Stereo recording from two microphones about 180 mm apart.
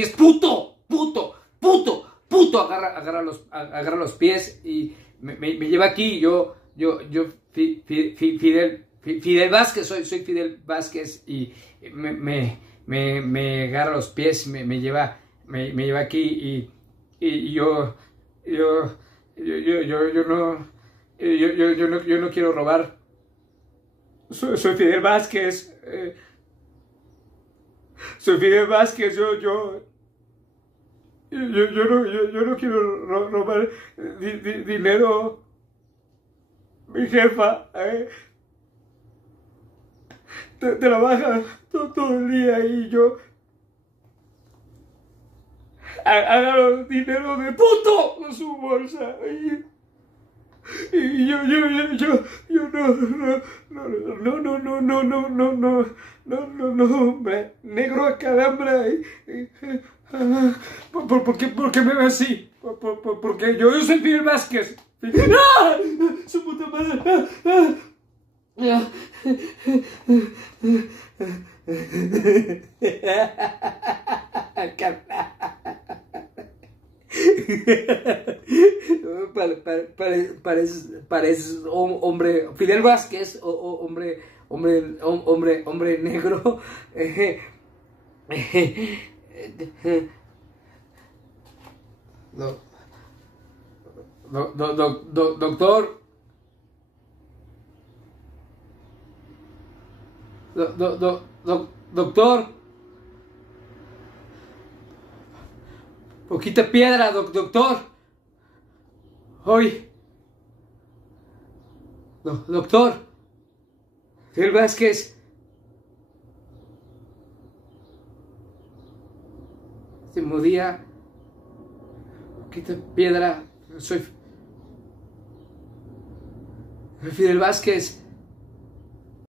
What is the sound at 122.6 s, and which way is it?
Speech, 5° right (ahead or behind).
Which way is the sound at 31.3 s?
10° right (ahead or behind).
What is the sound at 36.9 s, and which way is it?
Speech, 10° right (ahead or behind).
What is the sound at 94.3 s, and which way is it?
Speech, 10° right (ahead or behind).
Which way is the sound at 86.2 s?
10° right (ahead or behind).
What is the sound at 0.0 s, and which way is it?
Speech, 5° right (ahead or behind).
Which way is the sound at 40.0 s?
10° right (ahead or behind).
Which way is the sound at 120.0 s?
5° right (ahead or behind).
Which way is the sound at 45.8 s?
10° right (ahead or behind).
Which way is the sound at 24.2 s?
5° right (ahead or behind).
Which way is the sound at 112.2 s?
5° right (ahead or behind).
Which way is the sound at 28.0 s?
5° right (ahead or behind).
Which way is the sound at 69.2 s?
20° right (ahead or behind).